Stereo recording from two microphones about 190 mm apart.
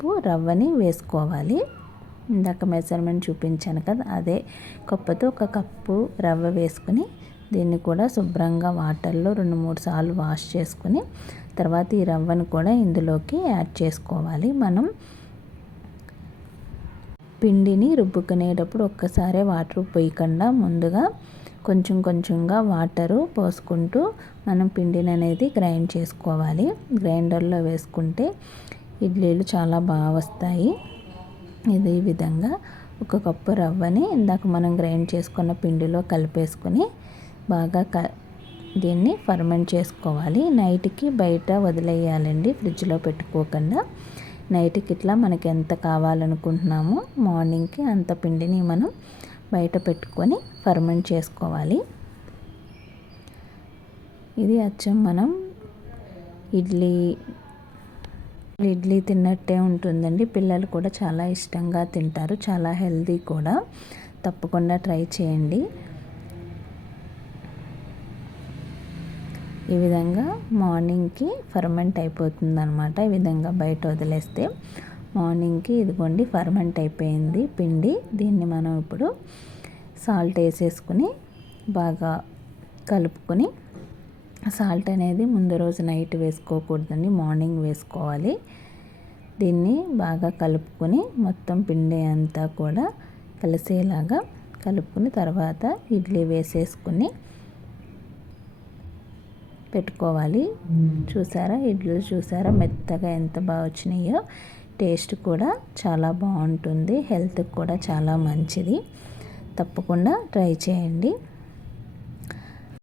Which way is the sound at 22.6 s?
20° left (ahead or behind).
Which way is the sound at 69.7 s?
20° left (ahead or behind).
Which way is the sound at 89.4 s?
15° left (ahead or behind).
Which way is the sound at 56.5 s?
25° left (ahead or behind).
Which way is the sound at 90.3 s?
15° left (ahead or behind).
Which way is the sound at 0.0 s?
20° left (ahead or behind).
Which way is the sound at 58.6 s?
15° left (ahead or behind).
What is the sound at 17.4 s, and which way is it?
A woman's voice, 20° left (ahead or behind).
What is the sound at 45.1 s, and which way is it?
A woman's voice, 20° left (ahead or behind).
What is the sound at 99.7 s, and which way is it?
A woman's voice, 15° left (ahead or behind).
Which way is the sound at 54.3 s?
20° left (ahead or behind).